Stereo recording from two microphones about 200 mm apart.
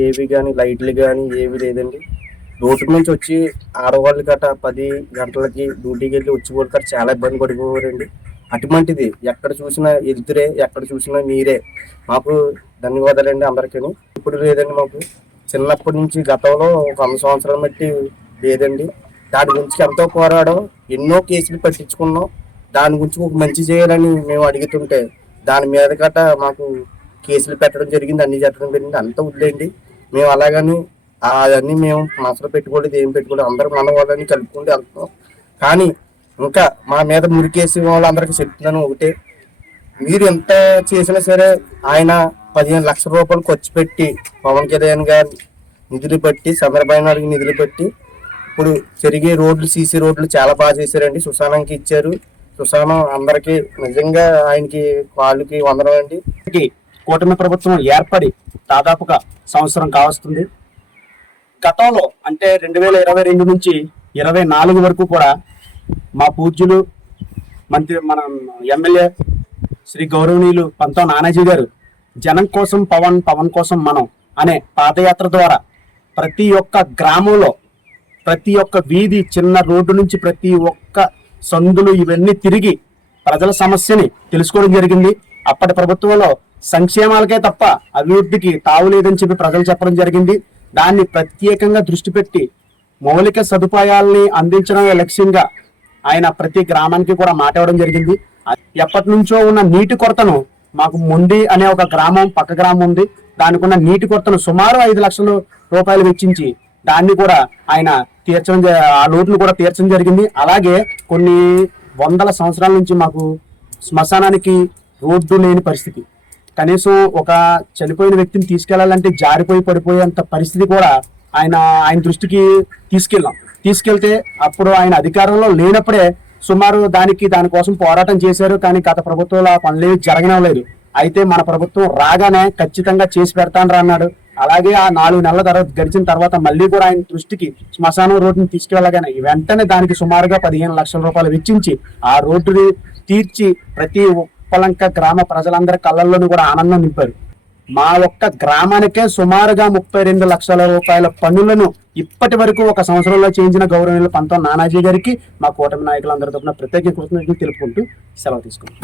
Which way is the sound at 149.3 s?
10° left (ahead or behind).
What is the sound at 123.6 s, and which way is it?
Speech, 30° left (ahead or behind).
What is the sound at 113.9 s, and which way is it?
A man's voice, 10° left (ahead or behind).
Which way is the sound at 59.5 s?
25° left (ahead or behind).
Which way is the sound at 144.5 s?
Centre (ahead or behind).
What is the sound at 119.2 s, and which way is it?
A man's voice, 5° left (ahead or behind).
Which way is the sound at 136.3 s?
Centre (ahead or behind).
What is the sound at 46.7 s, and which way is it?
Speech, 5° left (ahead or behind).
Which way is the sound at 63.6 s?
30° left (ahead or behind).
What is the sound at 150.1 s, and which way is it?
Speech, centre (ahead or behind).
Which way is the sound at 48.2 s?
55° left (ahead or behind).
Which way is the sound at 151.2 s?
Centre (ahead or behind).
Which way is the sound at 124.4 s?
10° left (ahead or behind).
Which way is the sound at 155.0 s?
30° left (ahead or behind).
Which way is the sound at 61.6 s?
Centre (ahead or behind).